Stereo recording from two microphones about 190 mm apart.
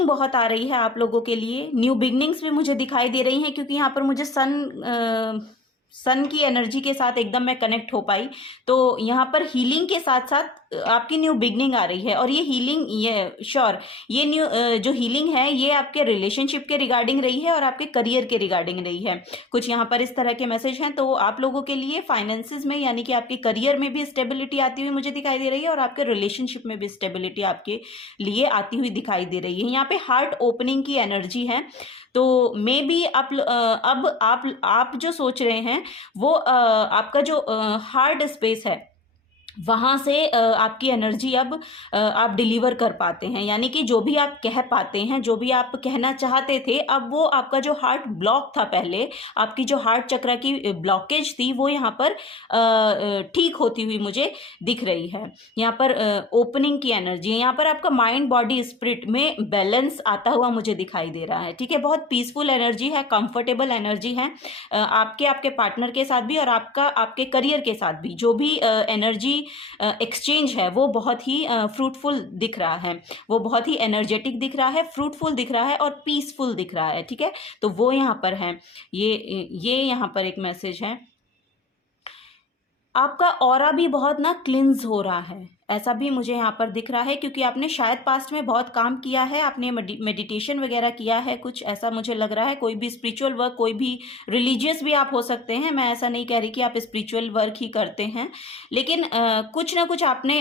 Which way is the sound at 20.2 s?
30° left (ahead or behind).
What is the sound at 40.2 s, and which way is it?
A woman's voice, 30° left (ahead or behind).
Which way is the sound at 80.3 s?
30° left (ahead or behind).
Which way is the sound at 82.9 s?
30° left (ahead or behind).